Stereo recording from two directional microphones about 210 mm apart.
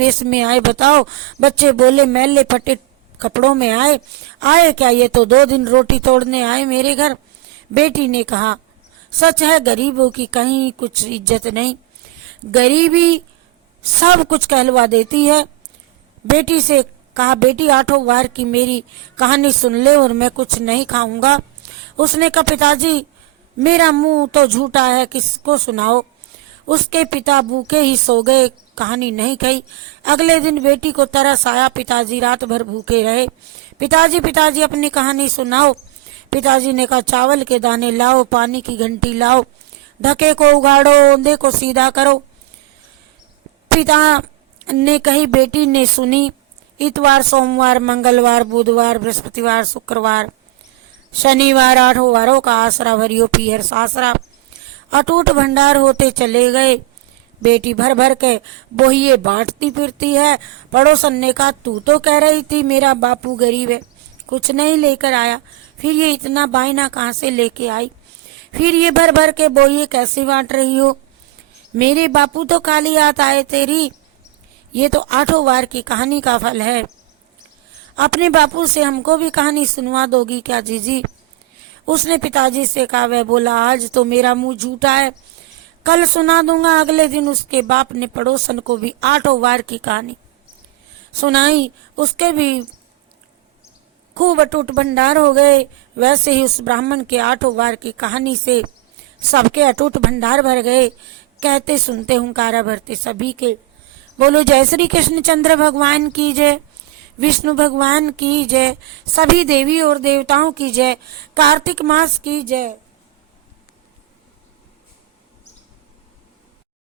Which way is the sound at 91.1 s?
55° right (ahead or behind).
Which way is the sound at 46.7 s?
50° right (ahead or behind).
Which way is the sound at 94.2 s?
55° right (ahead or behind).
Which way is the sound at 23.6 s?
50° right (ahead or behind).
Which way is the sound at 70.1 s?
50° right (ahead or behind).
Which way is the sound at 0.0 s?
50° right (ahead or behind).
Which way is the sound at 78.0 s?
50° right (ahead or behind).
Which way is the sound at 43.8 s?
50° right (ahead or behind).